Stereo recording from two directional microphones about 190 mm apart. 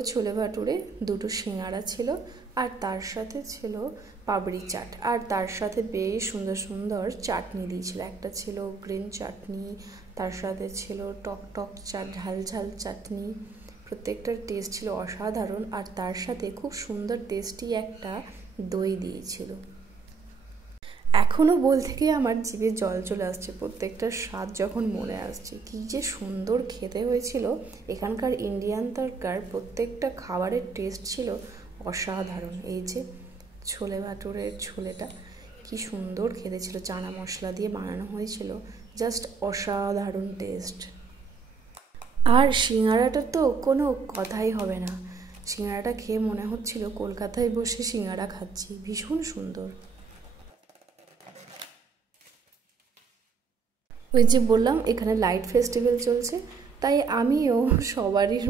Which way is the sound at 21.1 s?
25° right (ahead or behind).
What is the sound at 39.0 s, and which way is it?
Speech, 20° right (ahead or behind).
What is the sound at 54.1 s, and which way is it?
A woman's voice, 20° right (ahead or behind).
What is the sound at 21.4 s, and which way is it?
A woman's voice, 15° right (ahead or behind).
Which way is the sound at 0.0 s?
20° right (ahead or behind).